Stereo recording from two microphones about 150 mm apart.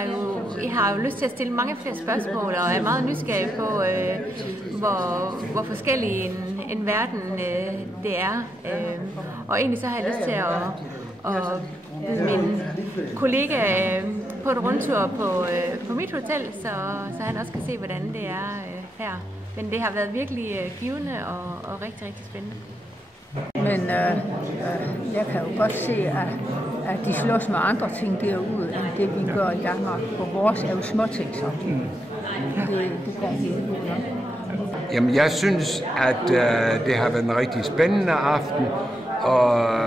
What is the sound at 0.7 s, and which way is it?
A woman's voice, 20° right (ahead or behind).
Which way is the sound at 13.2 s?
15° right (ahead or behind).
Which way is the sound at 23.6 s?
10° left (ahead or behind).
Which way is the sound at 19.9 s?
15° right (ahead or behind).